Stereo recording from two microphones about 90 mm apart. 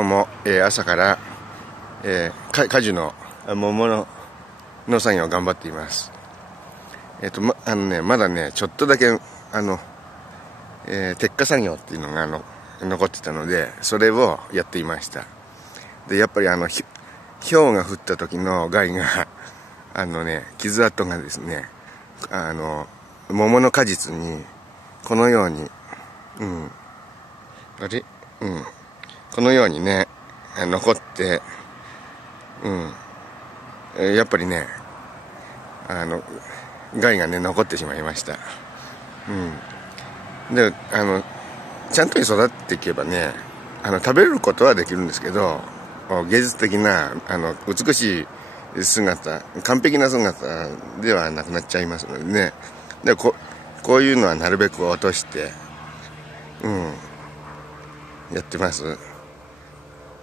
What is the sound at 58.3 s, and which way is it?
Speech, 25° left (ahead or behind).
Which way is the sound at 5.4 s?
15° left (ahead or behind).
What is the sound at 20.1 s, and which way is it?
Speech, 20° left (ahead or behind).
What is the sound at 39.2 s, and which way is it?
Speech, 10° right (ahead or behind).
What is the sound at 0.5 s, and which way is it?
Speech, 10° left (ahead or behind).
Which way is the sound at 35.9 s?
30° left (ahead or behind).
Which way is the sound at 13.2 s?
20° left (ahead or behind).